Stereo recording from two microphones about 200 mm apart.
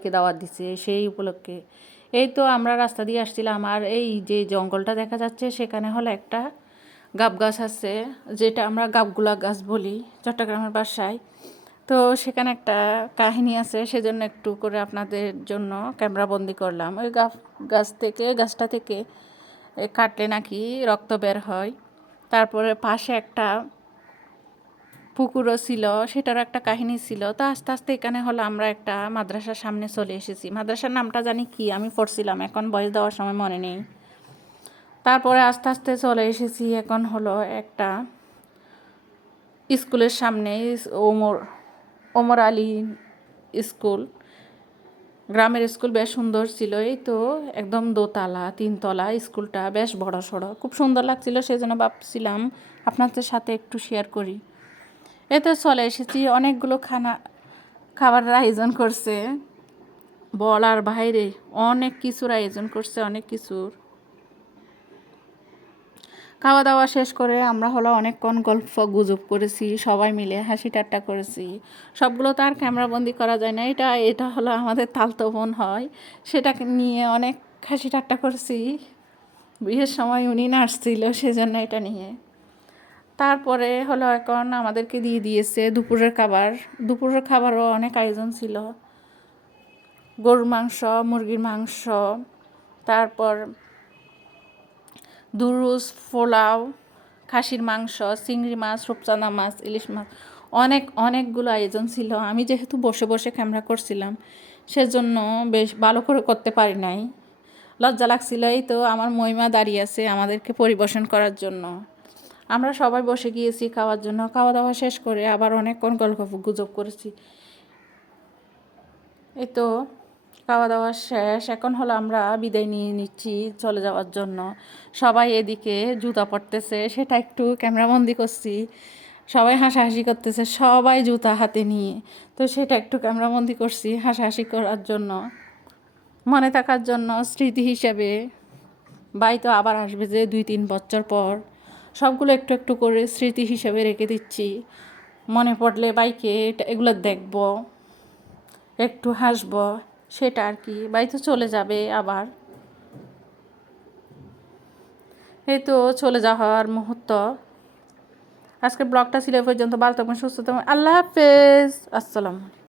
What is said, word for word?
কে দাওয়াত দিচ্ছে সেই উপলক্ষে। এই তো আমরা রাস্তা দিয়ে আসছিলাম, আর এই যে জঙ্গলটা দেখা যাচ্ছে সেখানে হলো একটা গাব গাছ আছে, যেটা আমরা গাবগুলা গাছ বলি চট্টগ্রামের ভাষায়। তো সেখানে একটা কাহিনী আছে, সেজন্য একটু করে আপনাদের জন্য ক্যামেরা বন্দি করলাম। ওই গাব গাছ থেকে গাছটা থেকে কাটলে নাকি রক্ত বের হয়। তারপরে পাশে একটা পুকুরও ছিল, সেটারও একটা কাহিনী ছিল। তো আস্তে আস্তে এখানে হলো আমরা একটা মাদ্রাসার সামনে চলে এসেছি। মাদ্রাসার নামটা জানি কি, আমি পড়ছিলাম, এখন বয়স দেওয়ার সময় মনে নেই। তারপরে আস্তে আস্তে চলে এসেছি এখন হলো একটা স্কুলের সামনে, ওমর ওমর আলী স্কুল, গ্রামের স্কুল, বেশ সুন্দর ছিল। এই তো একদম দোতলা তিনতলা স্কুলটা, বেশ বড় সড়ো, খুব সুন্দর লাগছিল। সেজন্য ভাবছিলাম আপনাদের সাথে একটু শেয়ার করি। এতে চলে এসেছি, অনেকগুলো খানা খাবারের আয়োজন করছে, বলার বাইরে অনেক কিছুর আয়োজন করছে, অনেক কিছুর। খাওয়া দাওয়া শেষ করে আমরা হলো অনেকক্ষণ গল্প গুজব করেছি, সবাই মিলে হাসি ঠাট্টা করেছি। সবগুলো তো আর ক্যামেরাবন্দি করা যায় না। এটা এটা হলো আমাদের তালতো বোন হয়, সেটাকে নিয়ে অনেক হাসি ঠাট্টা করেছি। বিয়ের সময় উনি নাচছিল, সেজন্য এটা নিয়ে। তারপরে হলো এখন আমাদেরকে দিয়ে দিয়েছে দুপুরের খাবার। দুপুরের খাবারও অনেক আয়োজন ছিল, গরুর মাংস, মুরগির মাংস, তারপর দুরুস, পোলাও, খাসির মাংস, চিংড়ি মাছ, রূপচাঁদা মাছ, ইলিশ মাছ, অনেক অনেকগুলো আয়োজন ছিল। আমি যেহেতু বসে বসে ক্যামেরা করছিলাম, সেজন্য বেশ ভালো করে করতে পারি নাই, লজ্জা লাগছিল। এই তো আমার মহিমা দাঁড়িয়ে আছে আমাদেরকে পরিবেশন করার জন্য। আমরা সবাই বসে গিয়েছি খাওয়ার জন্য। খাওয়া দাওয়া শেষ করে আবার অনেকক্ষণ গল্প গুজব করেছি। এই তো খাওয়া দাওয়া শেষ, এখন হলো আমরা বিদায় নিয়ে নিচ্ছি চলে যাওয়ার জন্য। সবাই এদিকে জুতা পরতেছে, সেটা একটু ক্যামেরাবন্দি করছি। সবাই হাসাহাসি করতেছে, সবাই জুতা হাতে নিয়ে, তো সেটা একটু ক্যামেরাবন্দি করছি হাসাহাসি করার জন্য, মনে থাকার জন্য, স্মৃতি হিসেবে। ভাই তো আবার আসবে যে দুই তিন বছর পর, সবগুলো একটু একটু করে স্মৃতি হিসেবে রেখে দিচ্ছি। মনে পড়লে বাইকে এগুলো দেখব, একটু হাসব, সেটা আর কি। বাই তো চলে যাবে আবার। এই তো চলে যাওয়ার মুহূর্ত। আজকের ব্লগটা ছিল পর্যন্ত। ভালো থাকবেন, সুস্থ থাকবেন। আল্লাহ হাফেজ, আসসালামু আলাইকুম।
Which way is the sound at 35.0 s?
5° left (ahead or behind).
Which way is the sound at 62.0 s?
25° left (ahead or behind).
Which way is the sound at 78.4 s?
5° left (ahead or behind).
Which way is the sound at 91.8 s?
10° left (ahead or behind).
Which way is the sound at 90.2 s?
10° left (ahead or behind).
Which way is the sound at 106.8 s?
10° left (ahead or behind).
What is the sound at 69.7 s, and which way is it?
A woman's voice, 35° left (ahead or behind).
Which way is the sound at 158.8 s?
10° right (ahead or behind).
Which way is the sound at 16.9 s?
30° left (ahead or behind).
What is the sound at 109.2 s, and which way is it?
A woman's voice, 35° left (ahead or behind).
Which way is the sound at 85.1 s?
35° left (ahead or behind).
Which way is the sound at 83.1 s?
Centre (ahead or behind).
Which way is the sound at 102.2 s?
35° left (ahead or behind).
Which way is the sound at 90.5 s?
35° left (ahead or behind).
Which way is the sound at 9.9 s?
10° left (ahead or behind).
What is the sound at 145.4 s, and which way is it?
A woman's voice, 20° left (ahead or behind).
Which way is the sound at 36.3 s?
30° left (ahead or behind).